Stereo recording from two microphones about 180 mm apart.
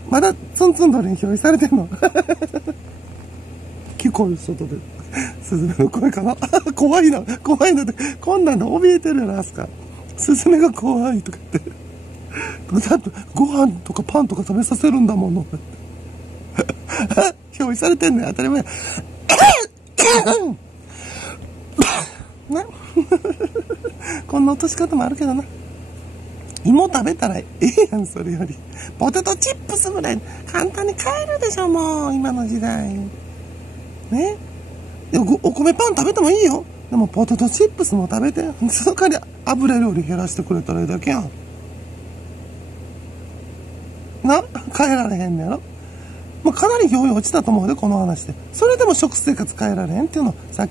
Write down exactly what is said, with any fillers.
まだツンツン鳥に表示されてんの聞こえる外でスズメの声かな怖いな怖いなって、こんなんで怯えてるやないですか。スズメが怖いとか言ってだってご飯とかパンとか食べさせるんだもの表示されてんねん、当たり前ねこんな落とし方もあるけどな。芋食べたらええやん、それよりポテトチップスぐらい簡単に買えるでしょ、もう今の時代ね。お米パン食べてもいいよ。でもポテトチップスも食べて、その代わり油料理減らしてくれたらいいだけやんな。変えられへんねやろ。まあ、かなり表現落ちたと思うで、この話で。それでも食生活変えられへんっていうのをさっき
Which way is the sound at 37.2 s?
20° left (ahead or behind).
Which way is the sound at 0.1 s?
10° left (ahead or behind).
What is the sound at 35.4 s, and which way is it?
Speech, 20° left (ahead or behind).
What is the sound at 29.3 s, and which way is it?
Speech, 20° left (ahead or behind).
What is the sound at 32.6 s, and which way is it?
Speech, 20° left (ahead or behind).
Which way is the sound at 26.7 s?
20° left (ahead or behind).